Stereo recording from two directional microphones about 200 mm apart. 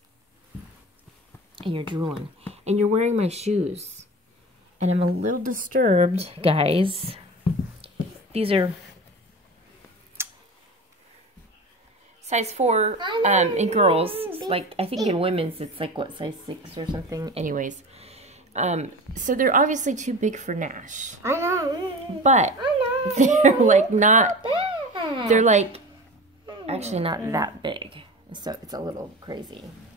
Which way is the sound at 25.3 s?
35° right (ahead or behind).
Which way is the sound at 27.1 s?
15° right (ahead or behind).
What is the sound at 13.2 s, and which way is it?
A woman's voice, 35° right (ahead or behind).